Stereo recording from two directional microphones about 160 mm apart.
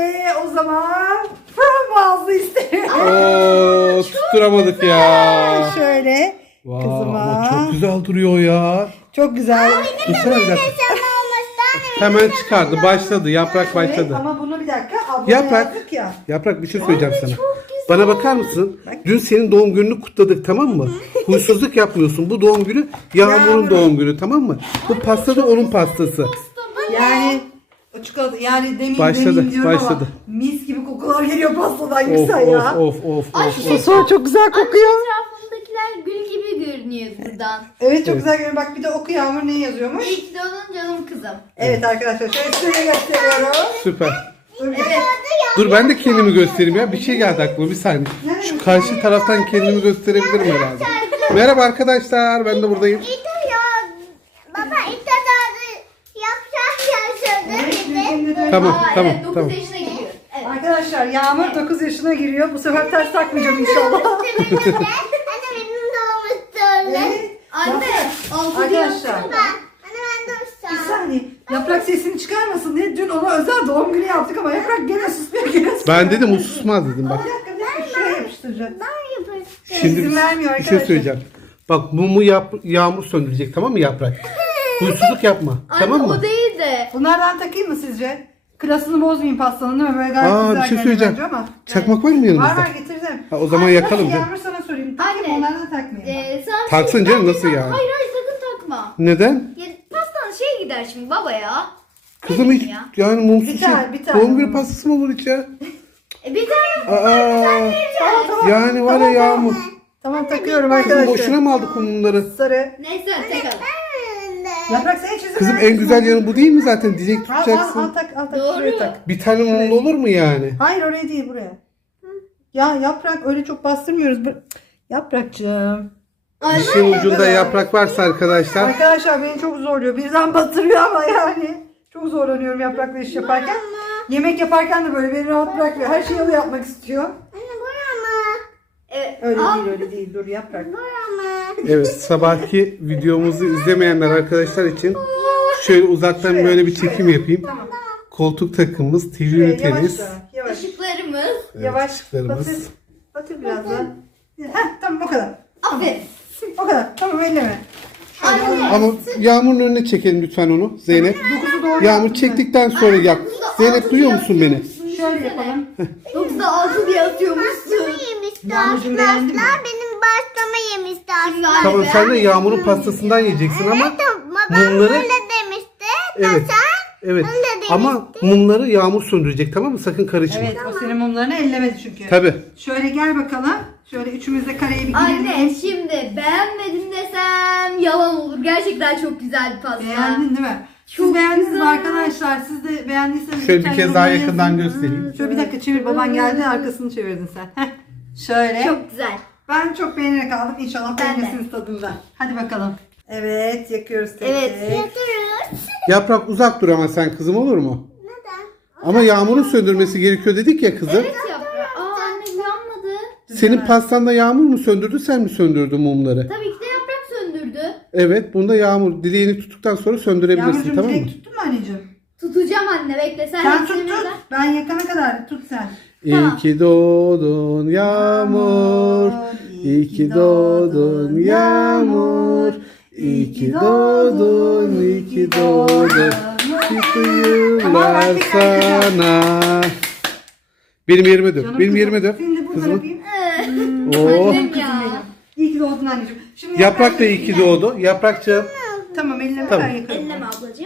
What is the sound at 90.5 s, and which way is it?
Speech, 5° left (ahead or behind).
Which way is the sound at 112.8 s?
25° right (ahead or behind).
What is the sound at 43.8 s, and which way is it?
A woman's voice, 10° left (ahead or behind).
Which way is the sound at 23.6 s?
15° left (ahead or behind).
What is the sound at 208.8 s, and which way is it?
Speech, 25° right (ahead or behind).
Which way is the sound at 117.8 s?
40° left (ahead or behind).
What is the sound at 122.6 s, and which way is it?
Speech, 25° left (ahead or behind).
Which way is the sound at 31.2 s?
10° left (ahead or behind).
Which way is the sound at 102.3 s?
15° left (ahead or behind).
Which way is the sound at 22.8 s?
15° left (ahead or behind).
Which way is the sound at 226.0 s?
25° right (ahead or behind).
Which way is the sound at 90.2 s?
15° right (ahead or behind).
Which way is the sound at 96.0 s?
10° right (ahead or behind).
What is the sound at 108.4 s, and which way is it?
A woman's voice, 15° left (ahead or behind).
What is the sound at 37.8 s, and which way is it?
Speech, 25° left (ahead or behind).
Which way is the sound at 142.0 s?
15° left (ahead or behind).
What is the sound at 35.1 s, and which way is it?
Child singing, 10° left (ahead or behind).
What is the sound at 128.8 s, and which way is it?
Speech, 35° left (ahead or behind).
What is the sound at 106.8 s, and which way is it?
Speech, 10° left (ahead or behind).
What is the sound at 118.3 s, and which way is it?
Speech, 30° right (ahead or behind).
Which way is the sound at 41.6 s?
15° left (ahead or behind).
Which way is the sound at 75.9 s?
Centre (ahead or behind).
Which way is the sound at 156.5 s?
35° left (ahead or behind).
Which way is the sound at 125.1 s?
35° left (ahead or behind).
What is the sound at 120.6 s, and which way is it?
Speech, 35° left (ahead or behind).